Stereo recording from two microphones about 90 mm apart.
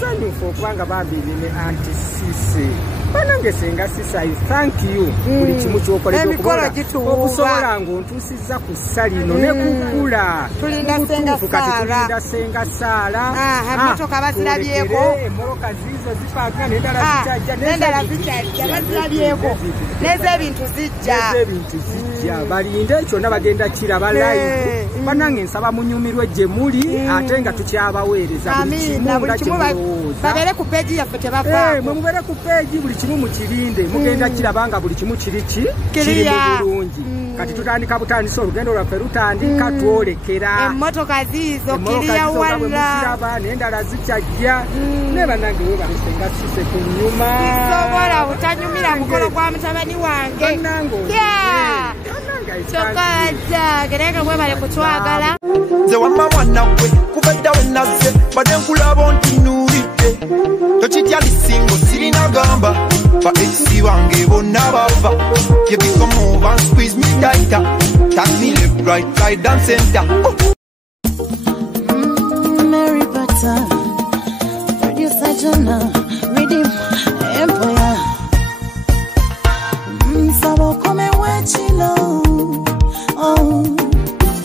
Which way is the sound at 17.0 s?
10° left (ahead or behind).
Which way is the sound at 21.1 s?
5° left (ahead or behind).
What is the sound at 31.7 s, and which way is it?
Speech, 30° left (ahead or behind).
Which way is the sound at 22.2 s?
35° left (ahead or behind).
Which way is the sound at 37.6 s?
20° left (ahead or behind).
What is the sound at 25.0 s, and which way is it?
Speech, 30° left (ahead or behind).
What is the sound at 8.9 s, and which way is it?
Speech, 25° left (ahead or behind).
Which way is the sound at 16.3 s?
25° left (ahead or behind).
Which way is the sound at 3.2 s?
35° left (ahead or behind).